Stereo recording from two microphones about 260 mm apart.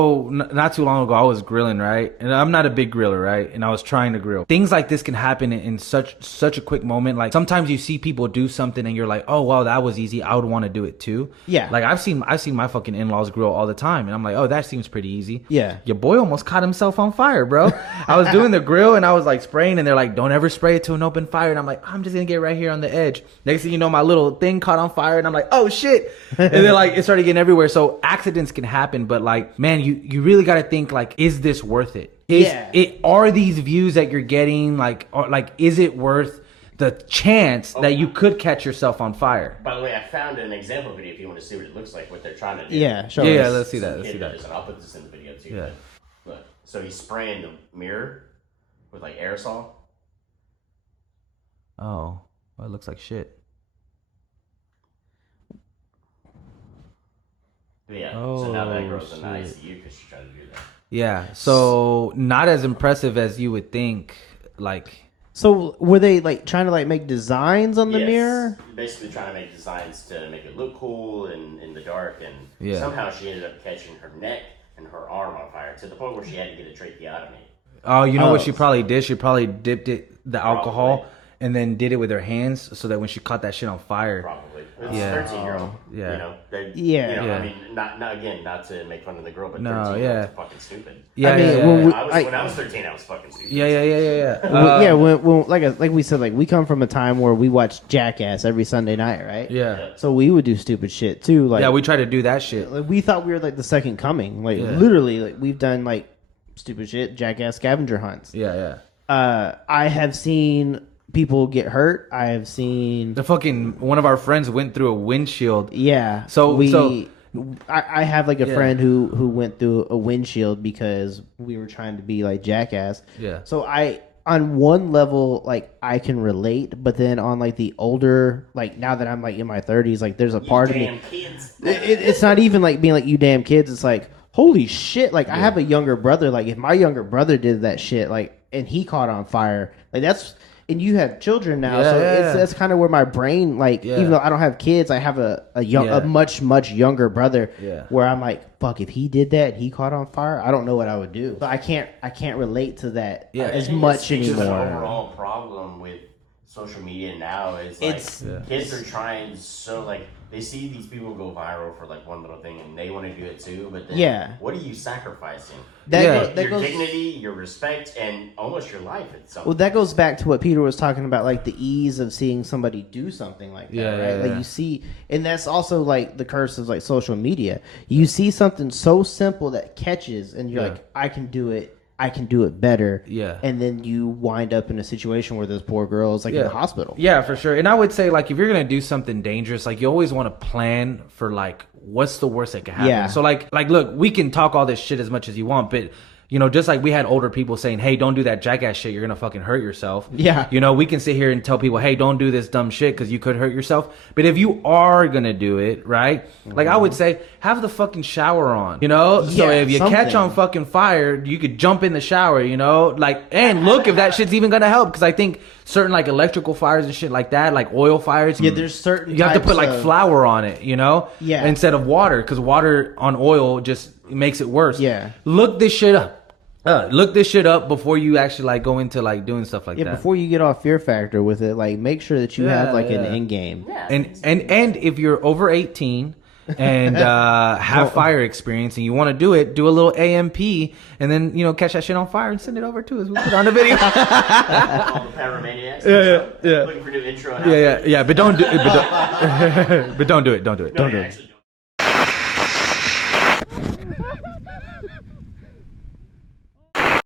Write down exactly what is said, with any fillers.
Oh, not too long ago, I was grilling, right? And I'm not a big griller, right? And I was trying to grill. Things like this can happen in, in such such a quick moment. Like sometimes you see people do something and you're like, oh wow, that was easy. I would want to do it too. Yeah. Like I've seen I've seen my fucking in-laws grill all the time, and I'm like, oh, that seems pretty easy. Yeah. Your boy almost caught himself on fire, bro. I was doing the grill and I was like spraying, and they're like, don't ever spray it to an open fire. And I'm like, I'm just gonna get right here on the edge. Next thing you know, my little thing caught on fire, and I'm like, oh shit. And then like it started getting everywhere. So accidents can happen, but like, man, you you really got to think like, is this worth it? Is yeah. it are these views that you're getting like, or, like, is it worth the chance oh, that you could catch yourself on fire? By the way, I found an example video if you want to see what it looks like, what they're trying to do. Yeah, sure. Yeah, yeah, let's see that. Let's see that. I'll put this in the video too. Yeah. But, look, so he's spraying the mirror with like aerosol. Oh, well, it looks like shit. Yeah, oh, so now that girl's in the I C U because she tried to do that. Yeah, so not as impressive as you would think. Like, so were they like trying to like make designs on the yes, mirror? Basically trying to make designs to make it look cool and in the dark, and yeah. somehow she ended up catching her neck and her arm on fire to the point where she had to get a tracheotomy. Oh, you know oh. what she probably did? She probably dipped it the alcohol. Probably. And then did it with her hands so that when she caught that shit on fire. Probably. It's yeah. thirteen year old. Yeah. You know, they, yeah. You know, yeah. I mean, not, not again, not to make fun of the girl, but no, thirteen yeah. year olds are fucking stupid. Yeah. I mean, yeah, yeah, when, yeah. I was, I, when I was thirteen, I was fucking stupid. Yeah, yeah, yeah, yeah, yeah. um, yeah, when, when, like, like we said, like, we come from a time where we watched Jackass every Sunday night, right? Yeah. yeah. So we would do stupid shit too. Like, yeah, we try to do that shit. Like, we thought we were like the second coming. Like, yeah. literally, like, we've done like stupid shit, Jackass scavenger hunts. Yeah, yeah. Uh, I have seen people get hurt. I have seen the fucking one of our friends went through a windshield. Yeah. So we so I, I have like a yeah. friend who who went through a windshield because we were trying to be like Jackass. Yeah. So I on one level like I can relate, but then on like the older like now that I'm like in my thirties, like there's a part you of damn me kids. It, it's not even like being like you damn kids. It's like holy shit. Like yeah. I have a younger brother. Like if my younger brother did that shit like and he caught on fire, like that's. And you have children now, yeah, so yeah. it's that's kind of where my brain, like, yeah. even though I don't have kids, I have a a young, yeah. a much much younger brother. Yeah. Where I'm like, fuck, if he did that, and he caught on fire, I don't know what I would do. So I can't, I can't relate to that yeah. as much anymore. The overall problem with social media now is like it's, yeah. kids are trying so like they see these people go viral for like one little thing and they want to do it too, but then yeah. what are you sacrificing? That yeah. goes, that your goes, dignity, your respect, and almost your life itself. Well, that goes back to what Peter was talking about, like the ease of seeing somebody do something like that, yeah, right? Yeah, like yeah. you see, and that's also like the curse of like social media. You see something so simple that catches, and you're yeah. like, I can do it. I can do it better. Yeah. And then you wind up in a situation where this poor girl is like yeah. in the hospital. Yeah, for sure. And I would say like if you're going to do something dangerous, like you always want to plan for like what's the worst that can happen. Yeah. So like like look, we can talk all this shit as much as you want, but you know, just like we had older people saying, hey, don't do that Jackass shit. You're going to fucking hurt yourself. Yeah. You know, we can sit here and tell people, hey, don't do this dumb shit because you could hurt yourself. But if you are going to do it, right? Mm-hmm. Like I would say, have the fucking shower on, you know? Yeah, so if you something. catch on fucking fire, you could jump in the shower, you know? Like, and look if that shit's even going to help. Because I think certain like electrical fires and shit like that, like oil fires. Yeah, there's certain You have to put like of... flour on it, you know? Yeah. Instead of water. Because water on oil just makes it worse. Yeah. Look this shit up. Uh, look this shit up before you actually like go into like doing stuff like yeah, that. Yeah, before you get off Fear Factor with it, like make sure that you yeah, have like yeah. an end game. Yeah, and and and if you're over eighteen and uh, have well, fire experience and you want to do it, do a little A M P and then you know catch that shit on fire and send it over to us. We'll put it on the video. All the Pyromaniacs. Yeah, yeah, yeah. Looking for new intro. And yeah, yeah, yeah. But don't do it. But don't, but don't do it. Don't do it. No, don't do it. Actually,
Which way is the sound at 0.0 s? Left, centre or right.
Centre.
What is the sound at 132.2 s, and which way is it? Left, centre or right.
Speech, centre.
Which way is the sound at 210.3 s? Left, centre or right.
Centre.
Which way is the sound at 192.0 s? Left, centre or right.
Centre.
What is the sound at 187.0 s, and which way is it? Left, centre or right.
Speech, centre.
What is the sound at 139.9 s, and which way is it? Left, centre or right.
Speech, centre.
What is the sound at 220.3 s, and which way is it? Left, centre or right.
A man's voice, centre.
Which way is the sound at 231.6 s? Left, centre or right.
Centre.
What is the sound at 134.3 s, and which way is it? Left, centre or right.
Speech, centre.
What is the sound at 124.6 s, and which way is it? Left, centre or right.
Speech, centre.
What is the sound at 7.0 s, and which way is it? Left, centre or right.
Speech, centre.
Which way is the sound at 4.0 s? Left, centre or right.
Centre.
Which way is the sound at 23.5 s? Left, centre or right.
Centre.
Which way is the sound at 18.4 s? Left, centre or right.
Centre.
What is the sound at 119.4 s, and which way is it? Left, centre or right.
Speech, centre.